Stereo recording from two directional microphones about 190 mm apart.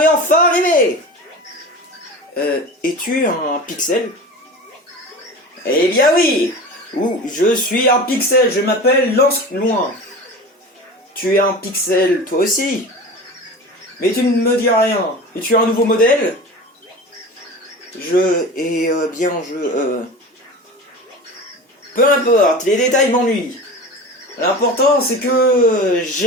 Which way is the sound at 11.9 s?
50° left (ahead or behind).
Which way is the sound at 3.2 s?
45° left (ahead or behind).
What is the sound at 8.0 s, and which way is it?
Speech, 55° left (ahead or behind).